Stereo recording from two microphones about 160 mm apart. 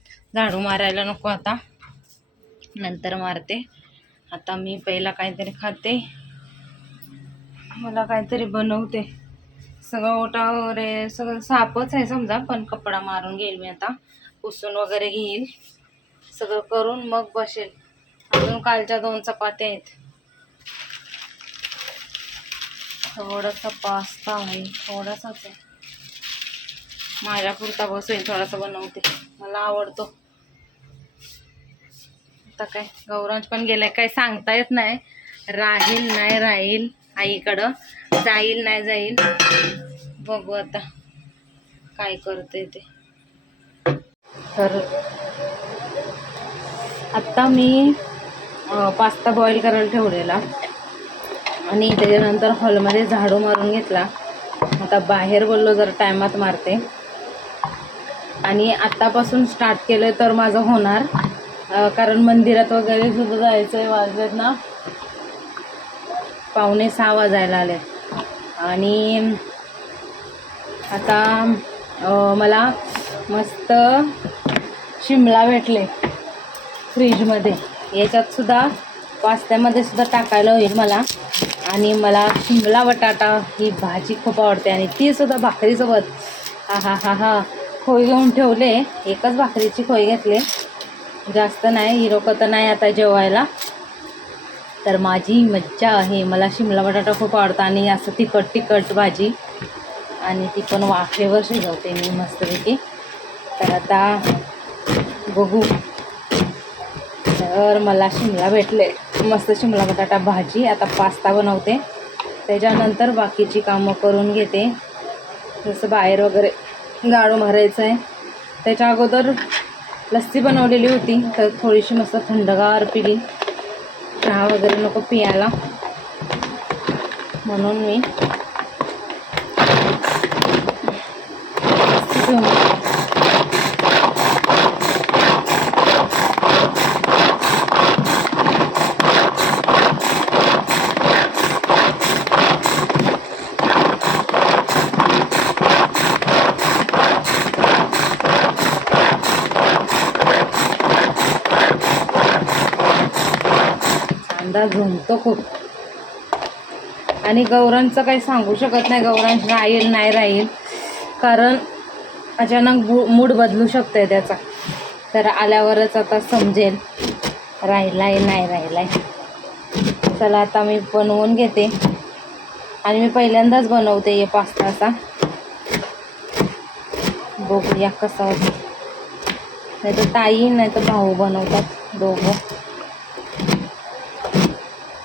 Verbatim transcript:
झाडू मारायला नको, आता नंतर मारते. आता मी पहिला काहीतरी खाते, मला काहीतरी बनवते. सगळं ओटा वगैरे सगळं साफच आहे समजा, पण कपडा मारून घेईल मी आता, पुसून वगैरे घेईल, सगळं करून मग बसेल. अजून कालच्या दोन चपात्या आहेत, थोडासा पास्ता आहे, थोडासाच आहे, माझ्या पुरता बसेल, थोडासा बनवते, मला आवडतो. आता काय गौरांश पण गेलाय, काय सांगता येत नाही, राहील नाही राहील आईकडं, जाईल नाही जाईल, बघू आता काय करते ते. तर आत्ता मी पास्ता बॉईल करायला ठेवलेला आणि त्याच्यानंतर हॉलमध्ये झाडू मारून घेतला. आता बाहेर बोललो जरा टायमात मारते आणि आत्तापासून स्टार्ट केलं तर माझं होणार, कारण मंदिरात वगैरे सुद्धा जायचं आहे. वाजलेत ना पावणे सहा वाजायला आले आणि आता मला मस्त शिमला भेटले फ्रीजमध्ये, याच्यातसुद्धा पास्त्यामध्ये सुद्धा टाकायला होईल मला. आणि मला शिमला बटाटा ही भाजी खूप आवडते आणि ती सुद्धा भाकरीसोबत. हा हा हा हा खोय घेऊन ठेवले, एकच भाकरीची खोय घेतले, जास्त नाही, हिरोकं तर नाही आता जेवायला. तर माझी मज्जा आहे, मला शिमला बटाटा खूप आवडतं आणि असं तिखट तिखट भाजी, आणि ती पण वाफेवर शिजवते मी मस्तपैकी. तर आता बघू, तर मला शिमला भेटले, मस्त शिमला बटाटा भाजी. आता पास्ता बनवते, त्याच्यानंतर बाकीची कामं करून घेते, जसं बाहेर वगैरे झाडू मारायचं आहे. त्याच्या अगोदर लस्सी बनवलेली होती, तर थोडीशी मस्त थंडगार पिली, चहा वगैरे नको पियाला, म्हणून मी झुमतो खूप. आणि गौरांचं काही सांगू शकत नाही, गौरांश राहील नाही राहील, कारण अचानक मूड बदलू शकतोय त्याचा. तर आल्यावरच आता समजेल राहिलाय नाही राहिलाय. चला आता मी बनवून घेते, आणि मी पहिल्यांदाच बनवते हे पास्ता असा, बघूया कसा होतो. नाही तर ताई नाही तर भाऊ बनवतात दोघं.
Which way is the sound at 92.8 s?
Centre (ahead or behind).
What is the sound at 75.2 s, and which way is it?
A woman's voice, 5° left (ahead or behind).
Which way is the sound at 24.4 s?
35° right (ahead or behind).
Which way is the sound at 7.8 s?
5° right (ahead or behind).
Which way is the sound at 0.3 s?
Centre (ahead or behind).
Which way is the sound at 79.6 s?
10° right (ahead or behind).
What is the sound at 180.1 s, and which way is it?
Speech, centre (ahead or behind).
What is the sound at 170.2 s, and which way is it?
Speech, 5° right (ahead or behind).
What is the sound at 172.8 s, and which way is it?
Speech, 5° left (ahead or behind).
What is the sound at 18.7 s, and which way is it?
A woman's voice, 15° right (ahead or behind).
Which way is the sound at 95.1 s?
Centre (ahead or behind).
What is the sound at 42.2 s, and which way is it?
Speech, 15° right (ahead or behind).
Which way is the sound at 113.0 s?
10° right (ahead or behind).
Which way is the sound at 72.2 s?
15° right (ahead or behind).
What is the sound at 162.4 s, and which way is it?
Speech, 5° right (ahead or behind).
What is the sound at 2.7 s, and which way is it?
A woman's voice, 5° right (ahead or behind).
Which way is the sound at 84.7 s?
10° right (ahead or behind).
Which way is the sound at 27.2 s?
5° right (ahead or behind).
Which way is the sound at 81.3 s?
25° left (ahead or behind).